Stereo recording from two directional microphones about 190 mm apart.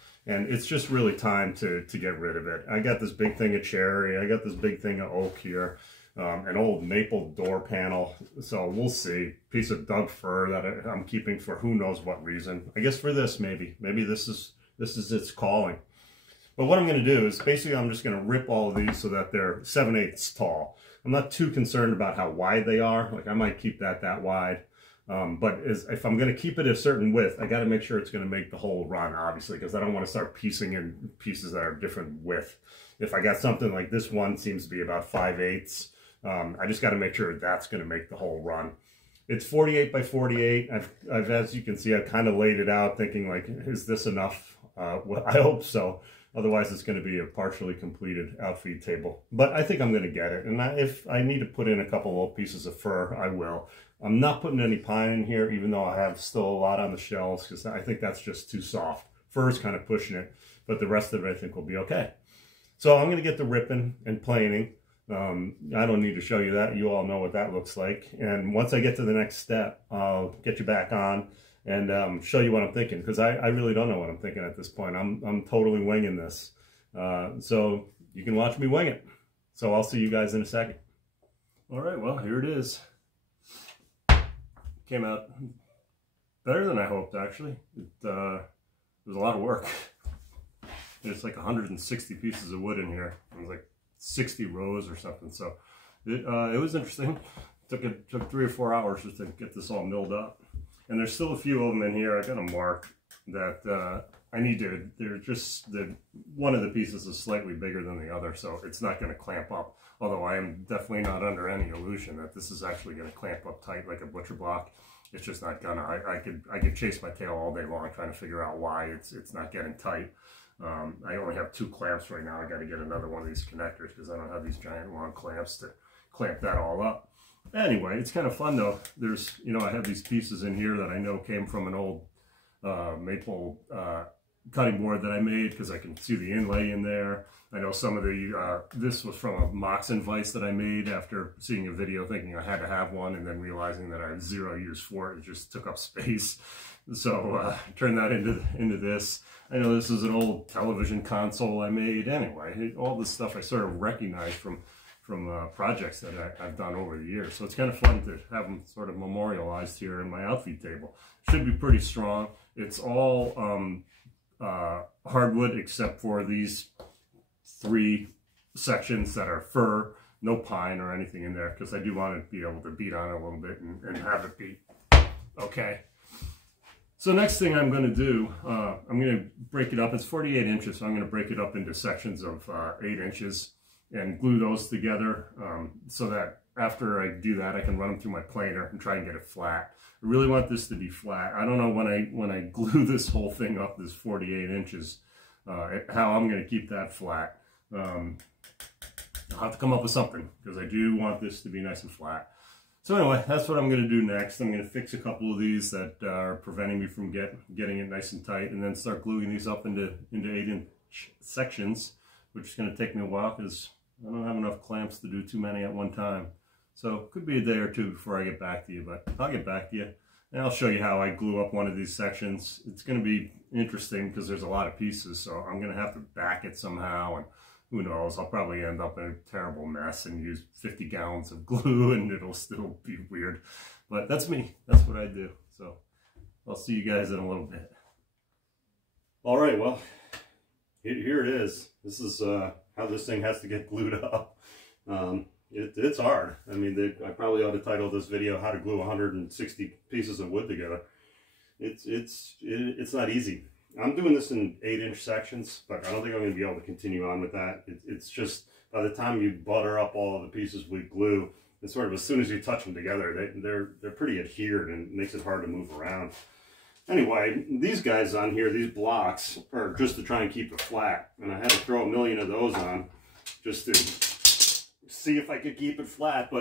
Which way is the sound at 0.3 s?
20° left (ahead or behind).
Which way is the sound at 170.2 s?
15° right (ahead or behind).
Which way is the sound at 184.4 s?
10° right (ahead or behind).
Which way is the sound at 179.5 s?
15° right (ahead or behind).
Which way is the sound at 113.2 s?
10° right (ahead or behind).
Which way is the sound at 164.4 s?
10° right (ahead or behind).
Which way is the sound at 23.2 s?
15° left (ahead or behind).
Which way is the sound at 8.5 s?
15° left (ahead or behind).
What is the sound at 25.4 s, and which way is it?
Speech, 15° left (ahead or behind).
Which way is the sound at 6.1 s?
15° left (ahead or behind).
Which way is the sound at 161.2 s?
15° right (ahead or behind).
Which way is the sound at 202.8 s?
15° right (ahead or behind).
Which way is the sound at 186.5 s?
15° right (ahead or behind).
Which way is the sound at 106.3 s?
15° right (ahead or behind).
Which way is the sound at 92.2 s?
10° right (ahead or behind).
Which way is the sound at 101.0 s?
15° right (ahead or behind).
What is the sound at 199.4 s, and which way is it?
Speech, 15° right (ahead or behind).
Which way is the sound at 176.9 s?
15° right (ahead or behind).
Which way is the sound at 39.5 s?
15° left (ahead or behind).